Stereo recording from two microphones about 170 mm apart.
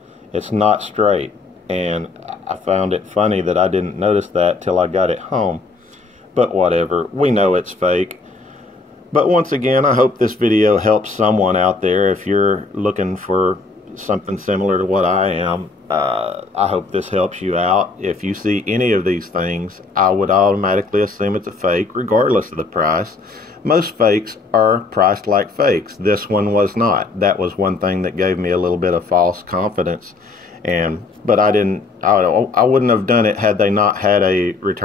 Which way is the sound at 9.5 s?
50° right (ahead or behind).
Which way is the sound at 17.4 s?
45° right (ahead or behind).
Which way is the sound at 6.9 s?
40° right (ahead or behind).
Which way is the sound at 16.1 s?
35° right (ahead or behind).